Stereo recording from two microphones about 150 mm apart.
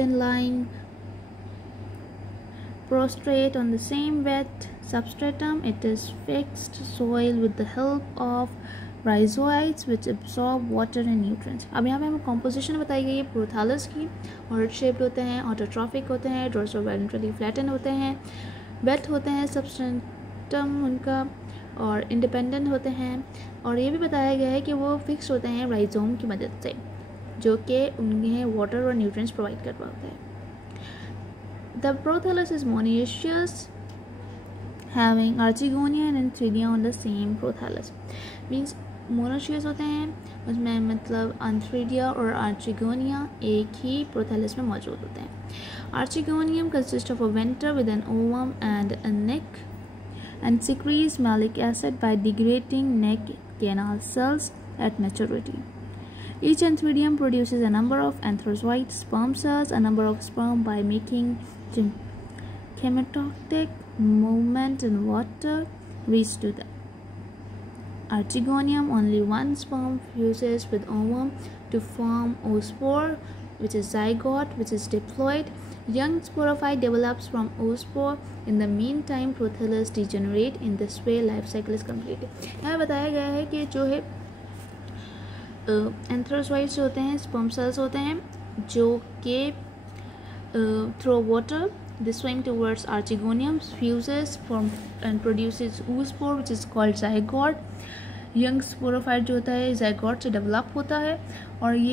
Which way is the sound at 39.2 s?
5° left (ahead or behind).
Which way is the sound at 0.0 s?
20° left (ahead or behind).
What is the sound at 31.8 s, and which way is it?
A woman's voice, 5° left (ahead or behind).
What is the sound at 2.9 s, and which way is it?
A woman's voice, 10° left (ahead or behind).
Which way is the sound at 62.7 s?
15° left (ahead or behind).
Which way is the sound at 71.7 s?
Centre (ahead or behind).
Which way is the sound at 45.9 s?
Centre (ahead or behind).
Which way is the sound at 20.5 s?
5° left (ahead or behind).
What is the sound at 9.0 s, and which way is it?
A woman's voice, 20° left (ahead or behind).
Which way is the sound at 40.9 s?
Centre (ahead or behind).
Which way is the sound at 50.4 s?
15° left (ahead or behind).